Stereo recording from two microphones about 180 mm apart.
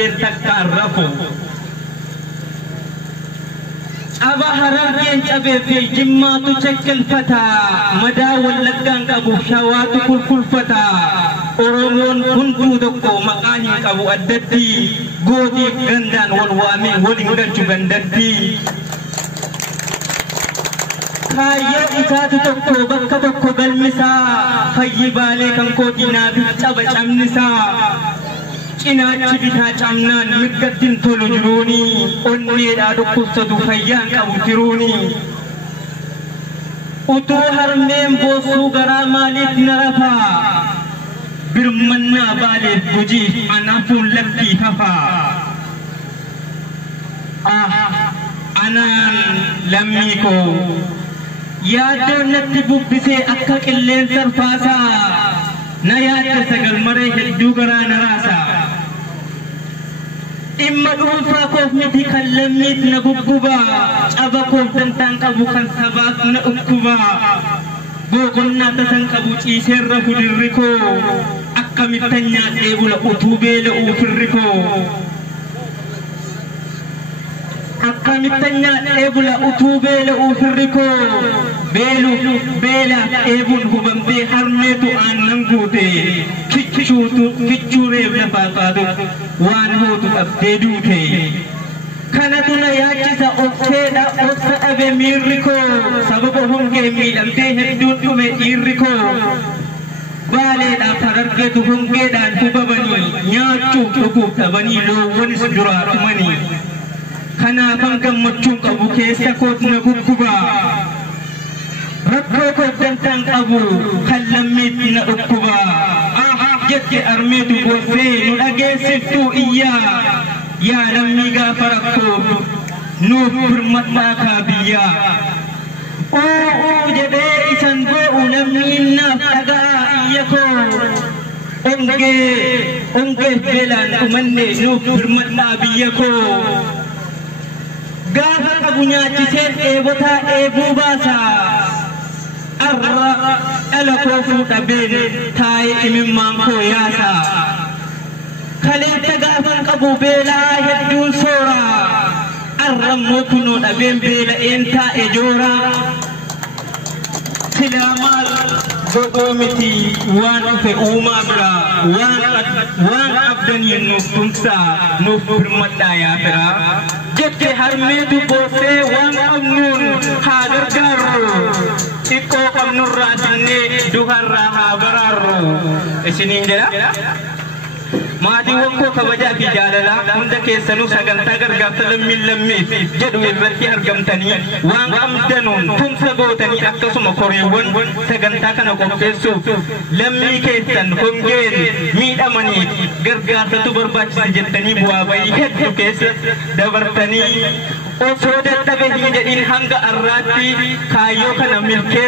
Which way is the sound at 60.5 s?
60° left (ahead or behind).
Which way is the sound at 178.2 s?
65° left (ahead or behind).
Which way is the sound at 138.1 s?
55° left (ahead or behind).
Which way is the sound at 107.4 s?
55° left (ahead or behind).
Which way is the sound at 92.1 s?
60° left (ahead or behind).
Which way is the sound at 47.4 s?
60° left (ahead or behind).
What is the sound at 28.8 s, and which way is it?
A man's voice, 60° left (ahead or behind).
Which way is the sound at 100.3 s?
60° left (ahead or behind).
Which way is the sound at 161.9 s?
60° left (ahead or behind).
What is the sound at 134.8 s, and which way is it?
A man's voice, 55° left (ahead or behind).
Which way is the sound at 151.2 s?
60° left (ahead or behind).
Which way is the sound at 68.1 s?
60° left (ahead or behind).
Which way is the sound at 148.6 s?
60° left (ahead or behind).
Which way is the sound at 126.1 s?
55° left (ahead or behind).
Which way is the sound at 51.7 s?
60° left (ahead or behind).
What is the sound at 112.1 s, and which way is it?
Vehicle, 60° left (ahead or behind).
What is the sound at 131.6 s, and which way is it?
A man's voice, 55° left (ahead or behind).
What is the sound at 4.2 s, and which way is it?
A man's voice, 65° left (ahead or behind).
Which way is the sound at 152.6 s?
60° left (ahead or behind).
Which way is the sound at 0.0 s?
65° left (ahead or behind).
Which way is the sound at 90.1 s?
60° left (ahead or behind).